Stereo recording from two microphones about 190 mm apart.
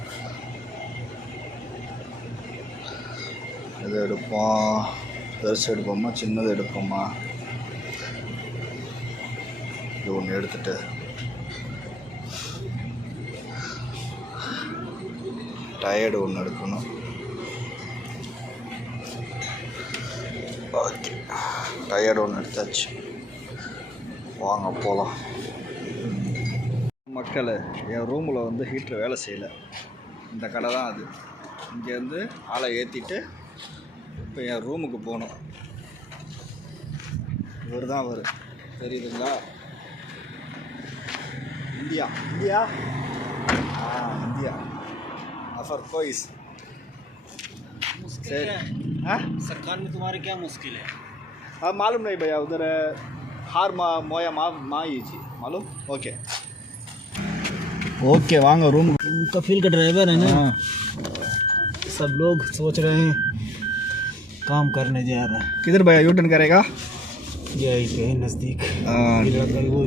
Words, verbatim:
இதை எடுப்போம், பெருசு எடுப்போமா சின்னது எடுப்போமா? இது ஒன்று எடுத்துட்டு டயர்டு ஒன்று எடுக்கணும். ஓகே, டயர்டு ஒன்று எடுத்தாச்சு. வாங்க போகலாம். மக்கள், என் ரூமில் வந்து ஹீட்ரு வேலை செய்யலை. இந்த கடை தான் அது. இங்கேருந்து ஆளை ஏற்றிட்டு இப்போ என் ரூமுக்கு போகணும். இவர் தான் அவர், தெரியுதுங்களா? இந்தியா இந்தியா ஆ இந்தியா अफर कोई मुश्किल है। हाँ सरकार में तुम्हारी क्या मुश्किल है? हाँ मालूम नहीं भैया, उधर हार मा मोया मा माई जी मालूम। ओके ओके वांगा रूम कफील का ड्राइवर है ना। सब लोग सोच रहे हैं काम करने जा रहा है। किधर भैया? यूटर्न करेगा? यही पे नज़दीक।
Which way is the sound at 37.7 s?
15° left (ahead or behind).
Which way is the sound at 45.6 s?
15° left (ahead or behind).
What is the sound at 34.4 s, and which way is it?
Speech, centre (ahead or behind).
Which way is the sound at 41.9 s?
20° left (ahead or behind).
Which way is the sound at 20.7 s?
Centre (ahead or behind).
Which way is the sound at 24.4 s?
Centre (ahead or behind).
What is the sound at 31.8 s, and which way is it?
Speech, 10° left (ahead or behind).